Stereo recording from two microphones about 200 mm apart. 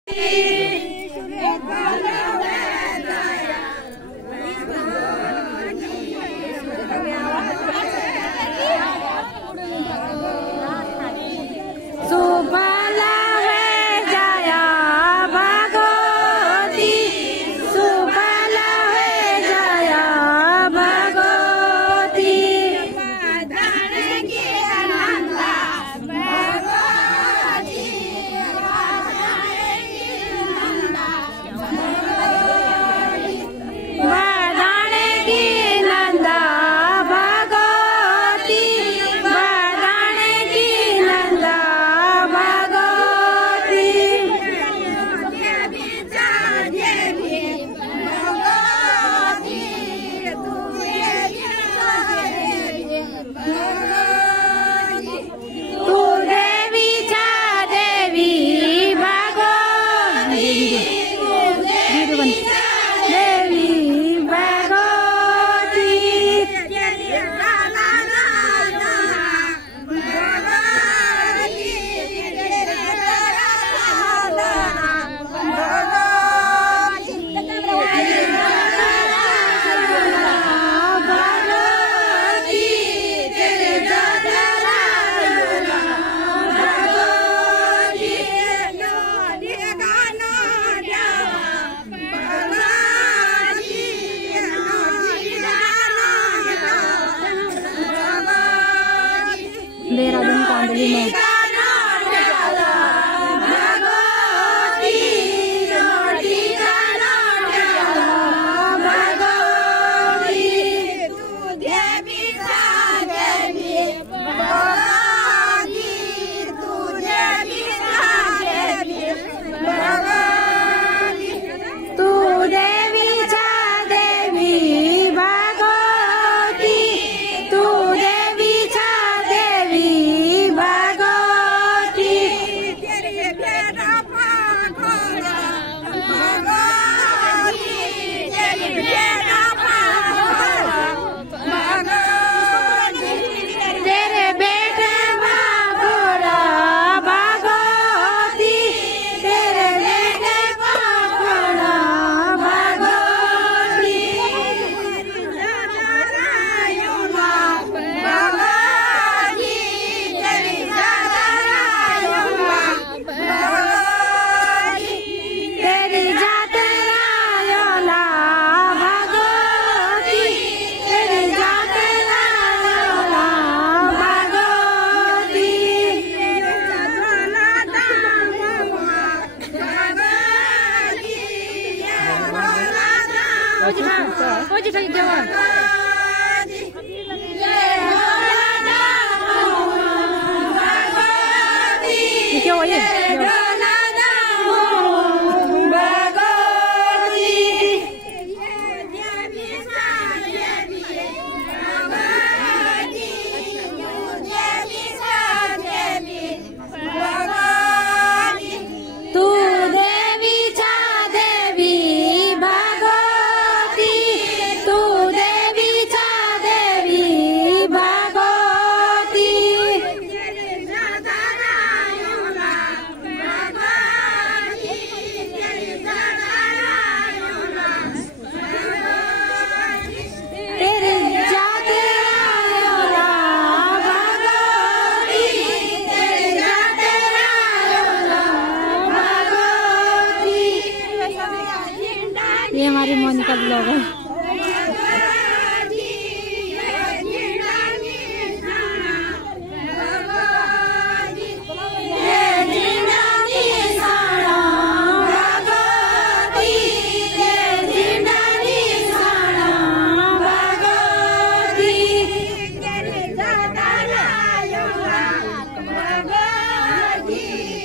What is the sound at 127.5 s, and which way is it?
Child singing, 15° left (ahead or behind).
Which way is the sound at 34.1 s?
10° left (ahead or behind).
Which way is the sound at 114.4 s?
20° right (ahead or behind).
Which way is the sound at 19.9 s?
15° left (ahead or behind).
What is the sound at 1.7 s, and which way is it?
Speech, 50° left (ahead or behind).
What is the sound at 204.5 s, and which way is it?
Child singing, 15° left (ahead or behind).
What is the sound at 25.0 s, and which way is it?
Music, centre (ahead or behind).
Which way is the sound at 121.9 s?
15° left (ahead or behind).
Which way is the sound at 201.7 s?
60° left (ahead or behind).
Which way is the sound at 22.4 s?
15° left (ahead or behind).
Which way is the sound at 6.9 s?
50° left (ahead or behind).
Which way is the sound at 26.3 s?
10° left (ahead or behind).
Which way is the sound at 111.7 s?
30° right (ahead or behind).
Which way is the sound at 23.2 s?
40° right (ahead or behind).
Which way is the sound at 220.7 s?
60° left (ahead or behind).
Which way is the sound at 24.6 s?
15° right (ahead or behind).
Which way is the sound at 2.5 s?
55° left (ahead or behind).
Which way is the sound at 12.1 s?
20° left (ahead or behind).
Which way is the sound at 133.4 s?
55° left (ahead or behind).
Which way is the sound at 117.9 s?
5° right (ahead or behind).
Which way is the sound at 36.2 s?
10° left (ahead or behind).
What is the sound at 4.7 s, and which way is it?
Chatter, 60° left (ahead or behind).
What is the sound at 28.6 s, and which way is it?
Music, 20° left (ahead or behind).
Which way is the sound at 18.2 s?
15° left (ahead or behind).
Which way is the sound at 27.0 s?
25° left (ahead or behind).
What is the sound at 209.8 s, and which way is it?
Child singing, 25° left (ahead or behind).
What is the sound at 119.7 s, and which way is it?
Female singing, 5° right (ahead or behind).